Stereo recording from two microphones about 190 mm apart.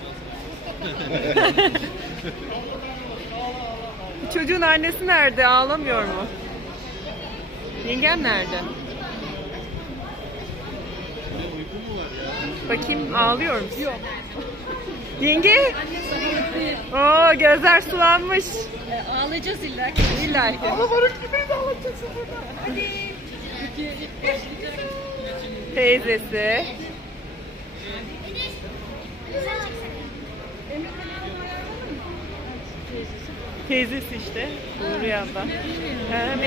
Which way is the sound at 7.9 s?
15° right (ahead or behind).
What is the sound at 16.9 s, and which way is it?
Speech, 10° right (ahead or behind).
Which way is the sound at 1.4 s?
25° right (ahead or behind).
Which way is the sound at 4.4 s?
10° right (ahead or behind).